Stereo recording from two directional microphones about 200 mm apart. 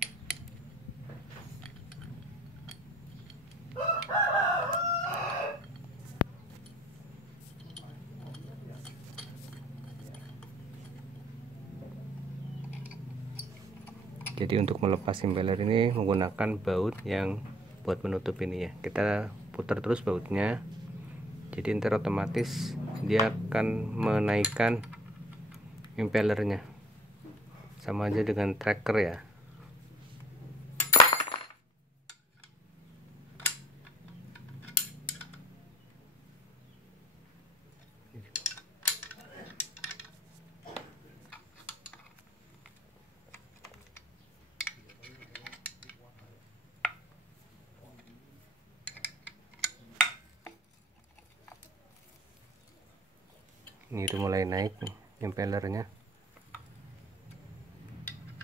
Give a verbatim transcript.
Jadi untuk melepas impeller ini menggunakan baut yang buat menutup ini ya. Kita putar terus bautnya. Jadi ntar otomatis dia akan menaikkan impellernya. Sama aja dengan tracker ya. Ini udah mulai naik nih impellernya.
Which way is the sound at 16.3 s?
5° right (ahead or behind).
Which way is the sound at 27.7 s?
Centre (ahead or behind).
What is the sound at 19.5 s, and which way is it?
Speech, 5° right (ahead or behind).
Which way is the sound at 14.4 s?
30° right (ahead or behind).